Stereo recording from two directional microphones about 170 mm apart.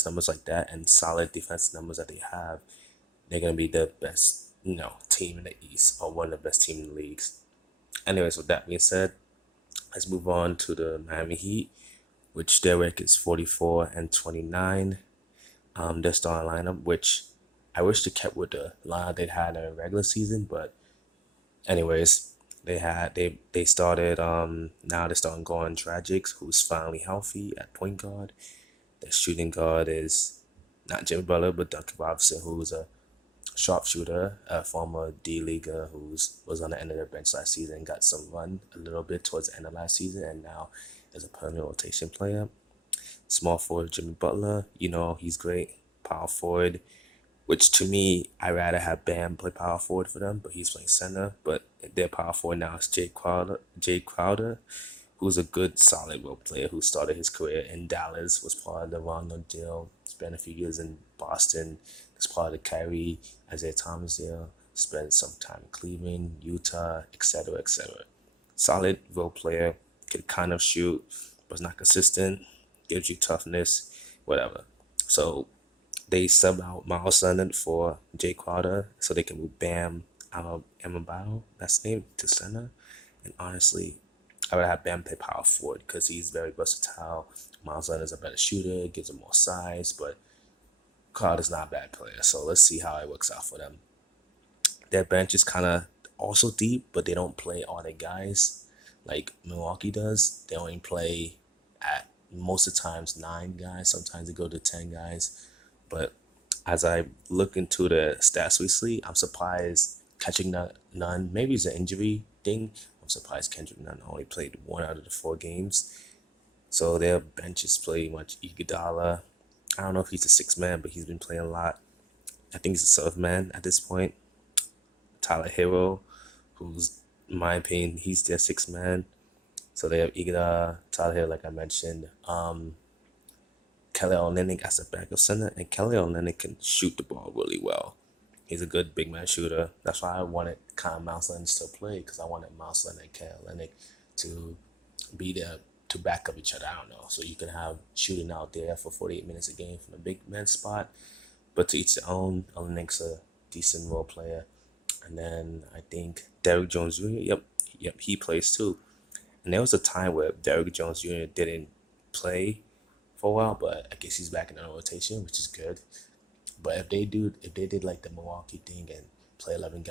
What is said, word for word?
numbers like that and solid defense numbers that they have, they're going to be the best, you know, team in the East, or one of the best teams in the leagues. Anyways, with that being said, let's move on to the Miami Heat, which their record is forty-four and twenty-nine. Um, their starting lineup, which I wish they kept with the lineup they had in the regular season, but anyways, they had they they started um now they're starting Goran Dragic, who's finally healthy at point guard. Their shooting guard is not Jimmy Butler, but Duncan Robinson, who's a sharpshooter, a former D-leaguer who's was on the end of the bench last season and got some run a little bit towards the end of last season, and now is a permanent rotation player. Small forward Jimmy Butler, you know, he's great. Power forward, which to me, I'd rather have Bam play power forward for them, but he's playing center. But their power forward now is Jay Crowder, Jay Crowder, who's a good, solid role player who started his career in Dallas, was part of the Rondo deal, spent a few years in Boston, was part of the Kyrie, Isaiah Thomas deal, spent some time in Cleveland, Utah, et cetera, et cetera. Solid role player, could kind of shoot, but not consistent, gives you toughness, whatever. So they sub out Miles Leonard for Jay Crowder so they can move Bam Adebayo, that's his name, to center. And honestly, I would have Bam play power forward because he's very versatile. Miles Leonard is a better shooter, gives him more size, but Crowder's not a bad player. So let's see how it works out for them. Their bench is kind of also deep, but they don't play all their guys like Milwaukee does. They only play at most of the times nine guys. Sometimes they go to ten guys. But as I look into the stats recently, I'm surprised catching none. Maybe it's an injury thing. I'm surprised Kendrick Nunn only played one out of the four games. So their bench is pretty much Iguodala. I don't know if he's a sixth man, but he's been playing a lot. I think he's a seventh man at this point. Tyler Hero, who's, in my opinion, he's their sixth man. So they have Iguodala, Tyler Hero, like I mentioned. Um, Kelly Olynyk as a backup center, and Kelly Olynyk can shoot the ball really well. He's a good big man shooter. That's why I wanted kind of Miles Leonard to play, because I wanted Miles Leonard and Kelly Olynyk to be there to back up each other. I don't know. So you can have shooting out there for forty-eight minutes a game from a big man spot, but to each their own. Olynyk's a decent role player. And then I think Derrick Jones Junior, yep, yep, he plays too. And there was a time where Derrick Jones Junior didn't play for a while, but I guess he's back in the rotation, which is good. But if they do, if they did like the Milwaukee thing and play eleven guys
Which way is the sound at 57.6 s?
5° left (ahead or behind).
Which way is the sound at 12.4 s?
10° left (ahead or behind).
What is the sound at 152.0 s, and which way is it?
Speech, centre (ahead or behind).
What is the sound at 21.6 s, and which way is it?
Speech, 5° left (ahead or behind).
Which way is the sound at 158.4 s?
5° left (ahead or behind).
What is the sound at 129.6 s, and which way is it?
Clicking, centre (ahead or behind).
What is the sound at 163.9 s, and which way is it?
Speech, centre (ahead or behind).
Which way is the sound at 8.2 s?
5° left (ahead or behind).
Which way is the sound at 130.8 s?
Centre (ahead or behind).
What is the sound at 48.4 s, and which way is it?
Speech, 5° left (ahead or behind).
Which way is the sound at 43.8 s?
Centre (ahead or behind).